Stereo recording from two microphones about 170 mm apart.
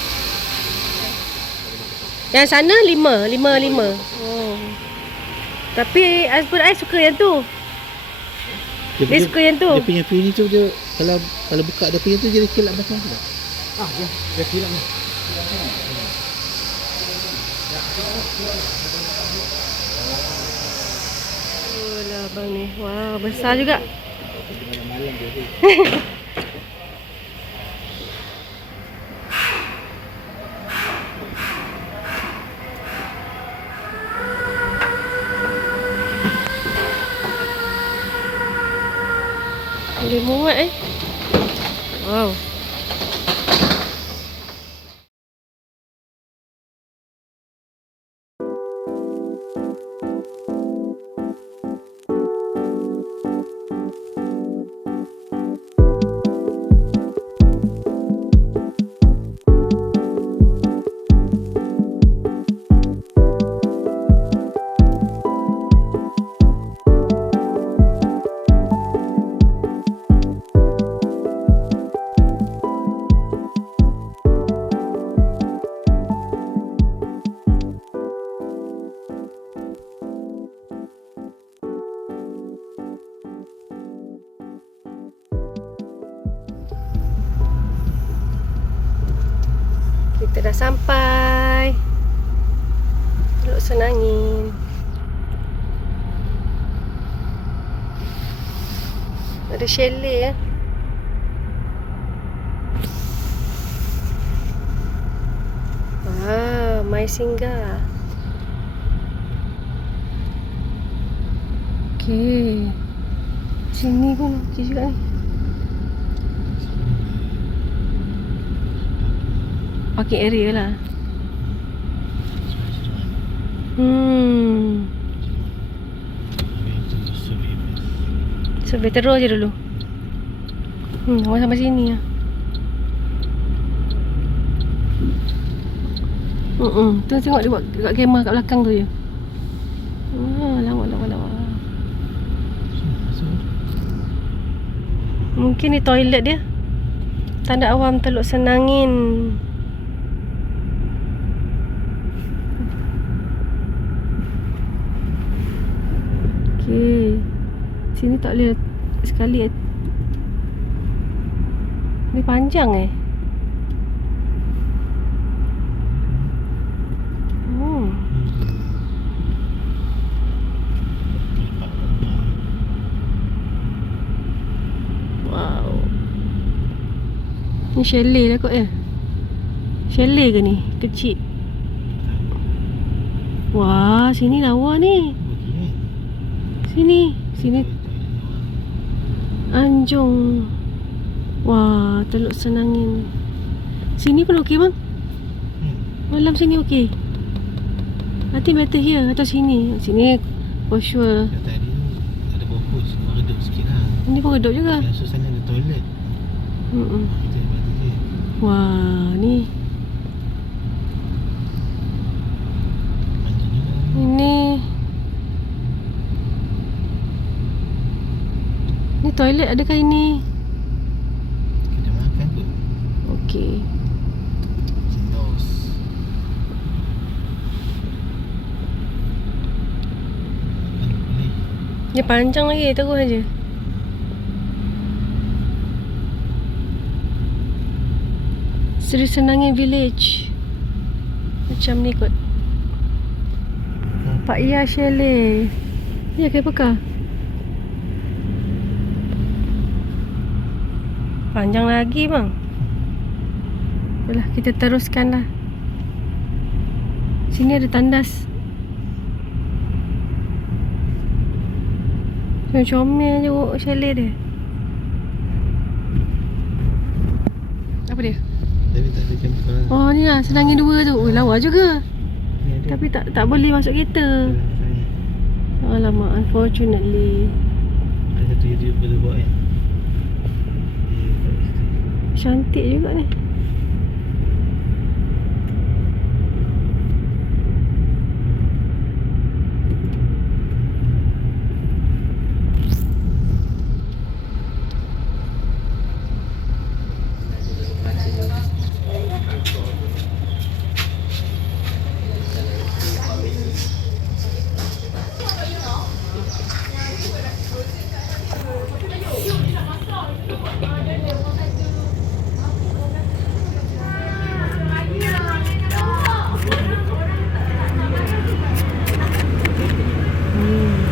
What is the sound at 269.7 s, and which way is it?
Speech, 25° left (ahead or behind).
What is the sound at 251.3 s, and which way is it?
Speech, 10° left (ahead or behind).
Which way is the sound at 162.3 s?
30° left (ahead or behind).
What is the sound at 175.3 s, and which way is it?
Vehicle, 25° left (ahead or behind).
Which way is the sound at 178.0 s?
30° left (ahead or behind).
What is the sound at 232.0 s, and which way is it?
Speech, 15° left (ahead or behind).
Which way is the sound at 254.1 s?
20° left (ahead or behind).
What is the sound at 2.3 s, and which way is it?
Speech, centre (ahead or behind).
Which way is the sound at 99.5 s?
5° right (ahead or behind).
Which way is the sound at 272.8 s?
25° left (ahead or behind).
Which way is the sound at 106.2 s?
5° right (ahead or behind).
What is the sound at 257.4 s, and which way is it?
Speech, 30° left (ahead or behind).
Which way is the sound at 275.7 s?
35° left (ahead or behind).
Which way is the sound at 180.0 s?
30° left (ahead or behind).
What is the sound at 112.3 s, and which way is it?
Speech, 20° left (ahead or behind).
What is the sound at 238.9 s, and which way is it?
Speech, 35° left (ahead or behind).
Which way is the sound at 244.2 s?
15° left (ahead or behind).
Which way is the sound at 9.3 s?
10° left (ahead or behind).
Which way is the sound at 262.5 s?
25° left (ahead or behind).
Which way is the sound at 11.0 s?
50° right (ahead or behind).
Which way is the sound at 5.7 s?
15° left (ahead or behind).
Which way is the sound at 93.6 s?
Centre (ahead or behind).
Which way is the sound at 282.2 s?
30° left (ahead or behind).